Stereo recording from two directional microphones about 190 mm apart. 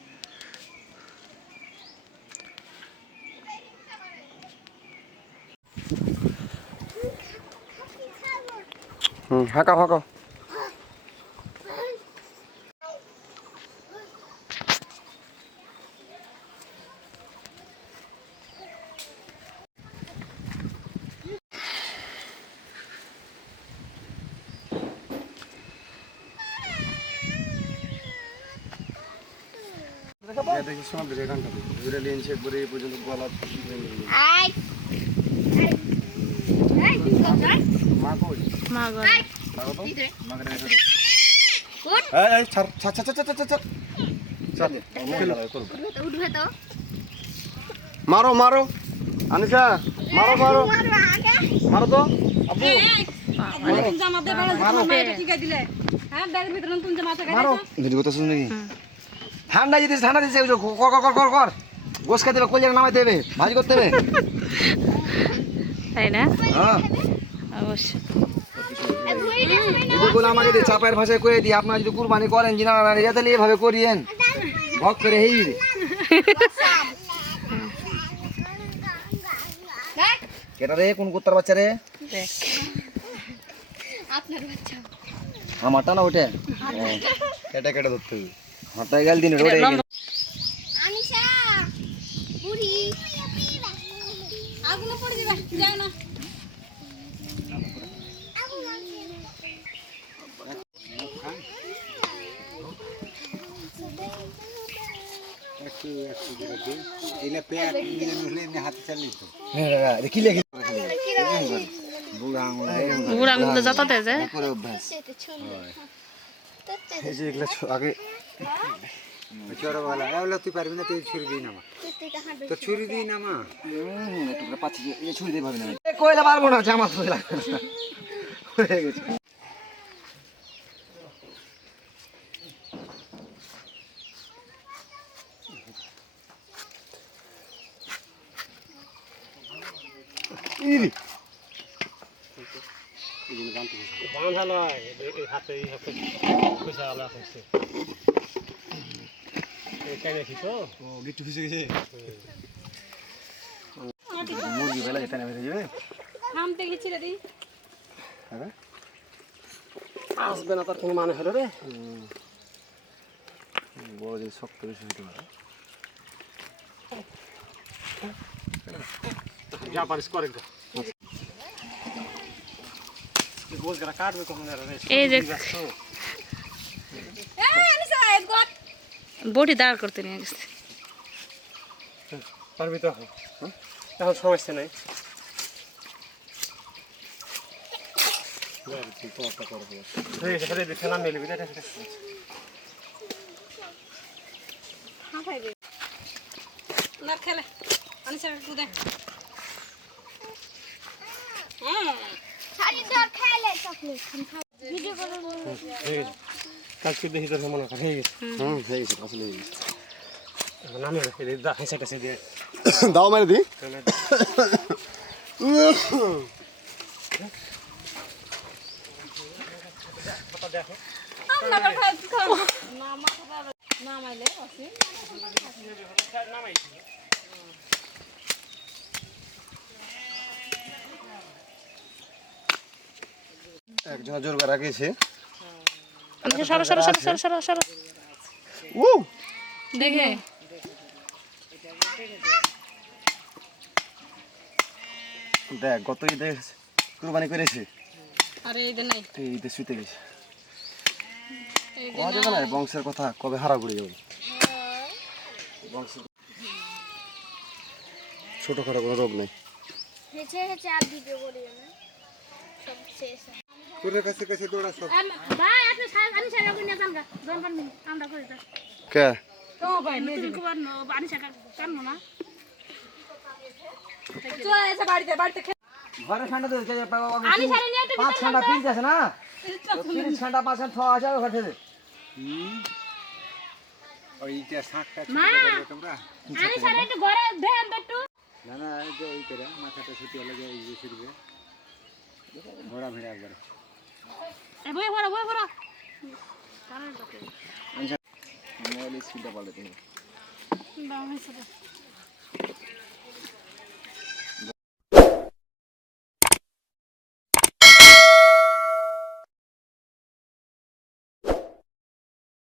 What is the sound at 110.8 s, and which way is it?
Children playing, 40° right (ahead or behind).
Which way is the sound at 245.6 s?
10° right (ahead or behind).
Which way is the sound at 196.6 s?
15° left (ahead or behind).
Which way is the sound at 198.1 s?
35° right (ahead or behind).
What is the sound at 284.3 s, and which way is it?
Speech, 40° right (ahead or behind).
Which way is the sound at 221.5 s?
20° left (ahead or behind).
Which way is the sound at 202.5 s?
20° left (ahead or behind).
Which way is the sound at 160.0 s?
15° right (ahead or behind).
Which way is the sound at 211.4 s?
25° right (ahead or behind).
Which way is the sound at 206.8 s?
40° right (ahead or behind).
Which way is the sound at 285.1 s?
60° right (ahead or behind).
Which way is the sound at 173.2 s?
15° right (ahead or behind).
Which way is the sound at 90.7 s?
20° right (ahead or behind).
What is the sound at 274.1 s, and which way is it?
A child's voice, 10° right (ahead or behind).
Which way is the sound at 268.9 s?
5° right (ahead or behind).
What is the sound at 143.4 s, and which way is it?
Speech, 60° right (ahead or behind).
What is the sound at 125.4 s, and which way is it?
Speech, 15° right (ahead or behind).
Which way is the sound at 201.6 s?
30° right (ahead or behind).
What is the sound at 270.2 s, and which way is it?
A woman's voice, 55° right (ahead or behind).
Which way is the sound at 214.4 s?
40° right (ahead or behind).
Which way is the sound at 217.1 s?
45° left (ahead or behind).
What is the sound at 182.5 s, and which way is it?
Speech, 15° right (ahead or behind).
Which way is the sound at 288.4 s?
50° left (ahead or behind).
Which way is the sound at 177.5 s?
35° right (ahead or behind).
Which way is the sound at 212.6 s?
20° right (ahead or behind).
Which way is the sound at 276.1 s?
20° left (ahead or behind).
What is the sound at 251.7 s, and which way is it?
Speech, 25° right (ahead or behind).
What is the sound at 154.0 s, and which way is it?
Music, 25° right (ahead or behind).